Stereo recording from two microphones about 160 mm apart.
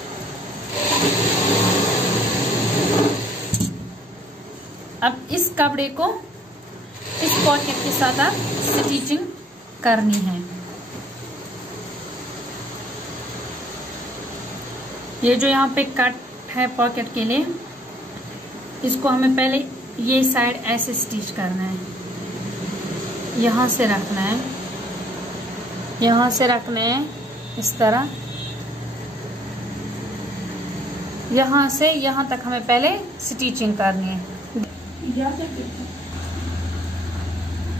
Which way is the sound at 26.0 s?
25° right (ahead or behind).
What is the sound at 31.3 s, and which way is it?
A woman's voice, 20° right (ahead or behind).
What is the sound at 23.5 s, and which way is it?
A woman's voice, 10° right (ahead or behind).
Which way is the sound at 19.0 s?
15° right (ahead or behind).